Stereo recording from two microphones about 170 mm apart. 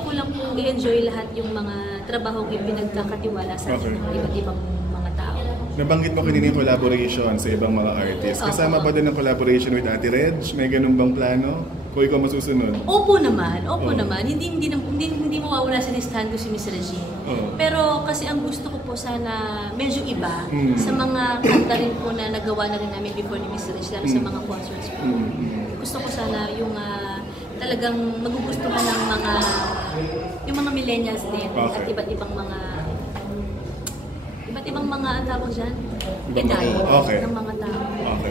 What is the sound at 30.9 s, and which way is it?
A woman's voice, 5° right (ahead or behind).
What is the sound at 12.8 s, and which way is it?
A woman's voice, 5° right (ahead or behind).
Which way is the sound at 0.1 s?
Centre (ahead or behind).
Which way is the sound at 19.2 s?
5° right (ahead or behind).